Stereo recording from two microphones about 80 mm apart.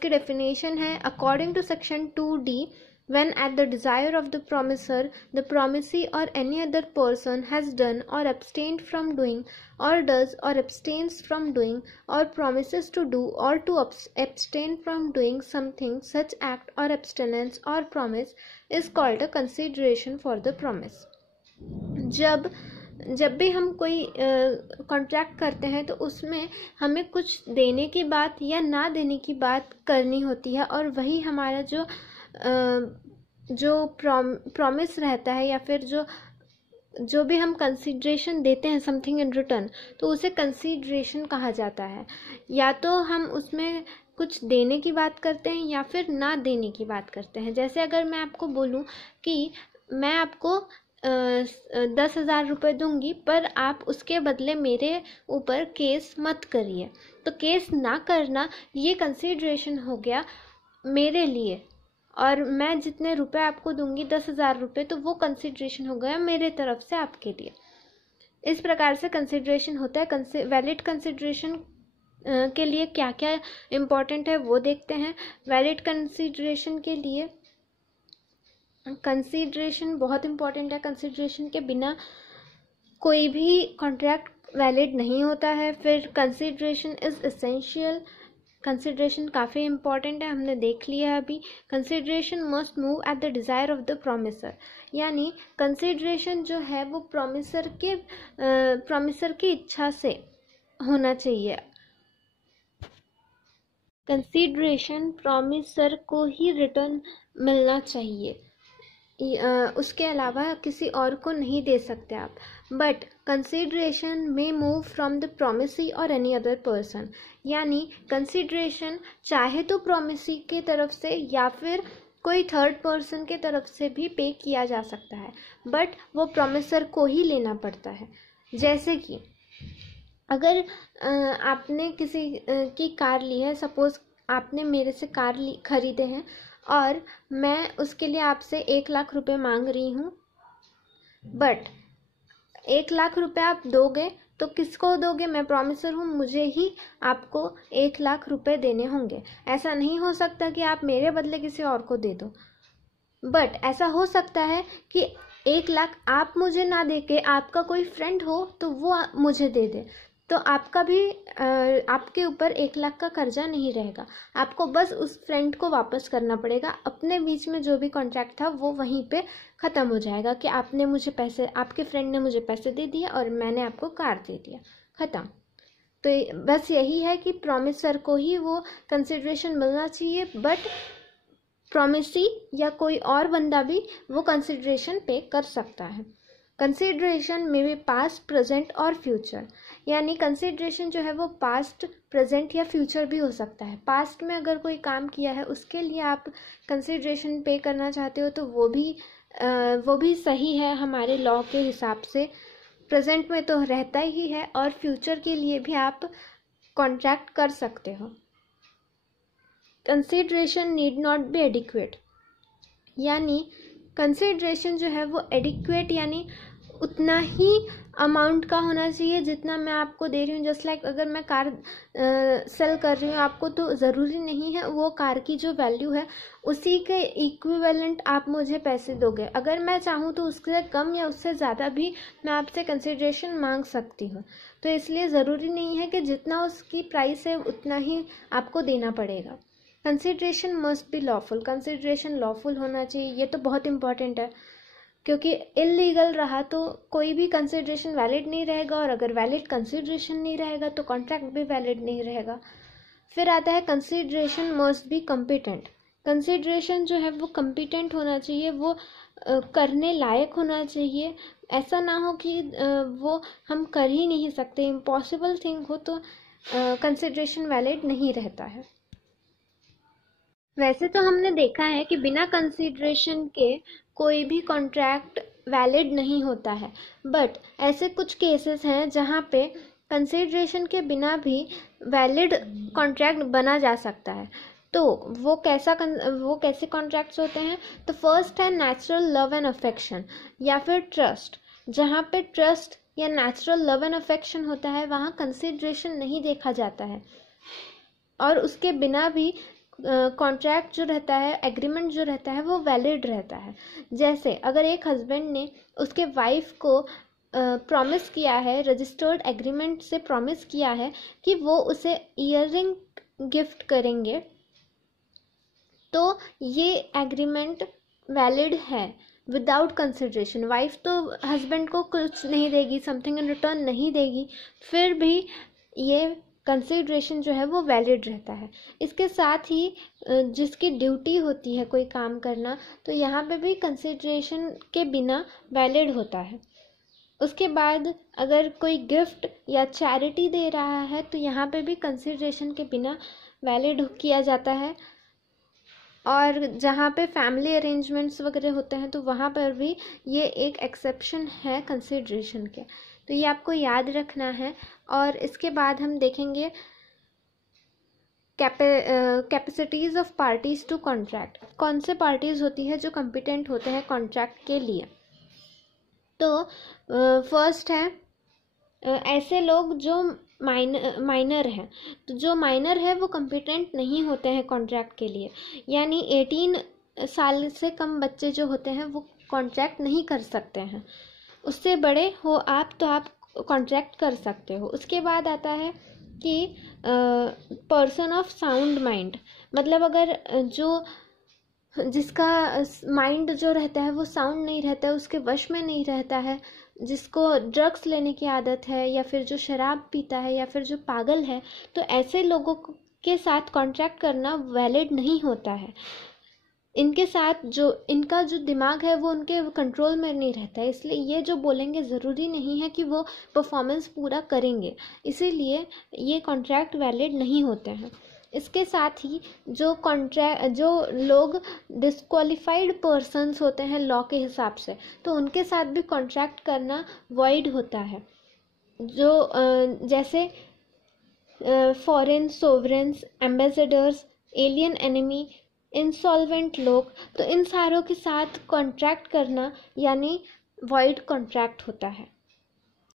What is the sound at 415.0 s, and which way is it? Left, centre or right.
Speech, left.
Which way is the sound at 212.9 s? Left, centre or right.
Left.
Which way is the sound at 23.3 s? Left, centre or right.
Left.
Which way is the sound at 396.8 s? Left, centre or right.
Left.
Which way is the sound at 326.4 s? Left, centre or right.
Left.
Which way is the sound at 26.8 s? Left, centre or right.
Centre.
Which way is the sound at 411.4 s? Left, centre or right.
Left.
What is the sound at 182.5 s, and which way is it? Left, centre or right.
A woman's voice, left.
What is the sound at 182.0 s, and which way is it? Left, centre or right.
A woman's voice, left.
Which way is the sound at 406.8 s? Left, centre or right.
Left.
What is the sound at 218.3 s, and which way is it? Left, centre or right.
A woman's voice, left.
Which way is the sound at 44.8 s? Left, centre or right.
Left.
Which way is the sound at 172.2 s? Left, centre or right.
Left.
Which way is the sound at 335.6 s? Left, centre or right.
Left.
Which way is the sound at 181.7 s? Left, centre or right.
Left.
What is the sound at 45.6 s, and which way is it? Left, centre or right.
A woman's voice, centre.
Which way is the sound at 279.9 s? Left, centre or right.
Left.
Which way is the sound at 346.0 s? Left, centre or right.
Left.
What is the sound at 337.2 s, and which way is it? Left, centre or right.
A woman's voice, left.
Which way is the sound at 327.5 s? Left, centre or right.
Left.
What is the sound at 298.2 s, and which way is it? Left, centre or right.
A woman's voice, left.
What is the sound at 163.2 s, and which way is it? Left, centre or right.
A woman's voice, left.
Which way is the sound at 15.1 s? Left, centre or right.
Left.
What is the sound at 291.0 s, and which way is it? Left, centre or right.
A woman's voice, left.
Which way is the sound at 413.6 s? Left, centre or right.
Left.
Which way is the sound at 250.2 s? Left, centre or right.
Left.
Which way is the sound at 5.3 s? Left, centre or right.
Left.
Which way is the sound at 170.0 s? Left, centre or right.
Left.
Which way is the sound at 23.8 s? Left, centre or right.
Left.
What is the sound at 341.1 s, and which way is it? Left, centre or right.
A woman's voice, left.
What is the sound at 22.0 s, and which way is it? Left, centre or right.
A woman's voice, left.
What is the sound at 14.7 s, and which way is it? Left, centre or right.
A woman's voice, left.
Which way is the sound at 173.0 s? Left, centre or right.
Left.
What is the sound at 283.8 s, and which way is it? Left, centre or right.
A woman's voice, left.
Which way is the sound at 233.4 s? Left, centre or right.
Left.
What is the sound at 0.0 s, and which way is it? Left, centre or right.
A woman's voice, left.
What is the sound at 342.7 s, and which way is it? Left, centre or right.
A woman's voice, left.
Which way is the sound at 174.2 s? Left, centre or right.
Left.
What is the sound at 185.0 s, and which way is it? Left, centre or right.
A woman's voice, left.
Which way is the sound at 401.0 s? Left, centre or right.
Left.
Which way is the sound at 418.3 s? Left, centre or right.
Left.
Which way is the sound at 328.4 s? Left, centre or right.
Left.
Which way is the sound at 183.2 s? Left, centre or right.
Left.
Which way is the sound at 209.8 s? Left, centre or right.
Left.